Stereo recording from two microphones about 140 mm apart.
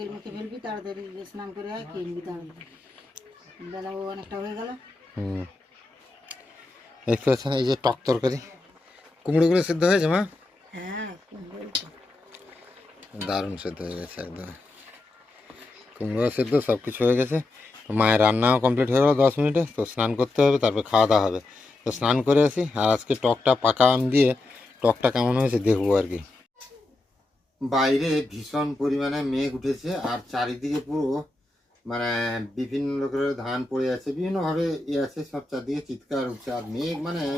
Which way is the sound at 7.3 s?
30° right (ahead or behind).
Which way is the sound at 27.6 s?
Centre (ahead or behind).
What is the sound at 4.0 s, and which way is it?
Speech, 35° right (ahead or behind).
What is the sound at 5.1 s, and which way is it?
Speech, 5° left (ahead or behind).